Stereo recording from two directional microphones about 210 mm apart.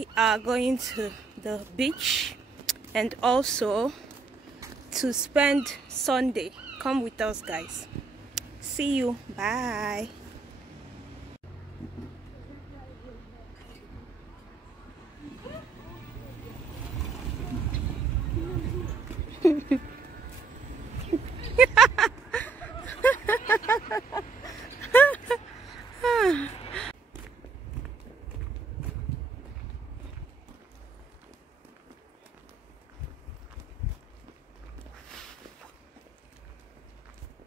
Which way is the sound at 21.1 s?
15° right (ahead or behind).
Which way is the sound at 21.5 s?
5° right (ahead or behind).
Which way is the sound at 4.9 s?
5° right (ahead or behind).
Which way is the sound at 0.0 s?
Centre (ahead or behind).